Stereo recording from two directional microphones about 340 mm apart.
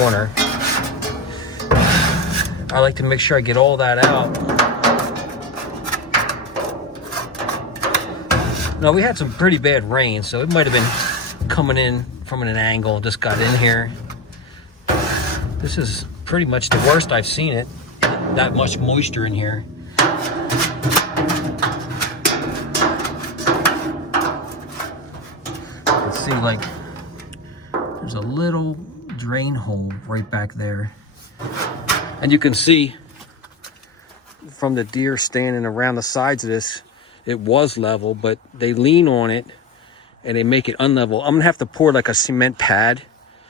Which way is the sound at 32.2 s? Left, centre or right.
Centre.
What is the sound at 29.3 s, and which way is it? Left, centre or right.
Speech, centre.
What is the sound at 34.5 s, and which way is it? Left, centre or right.
Speech, centre.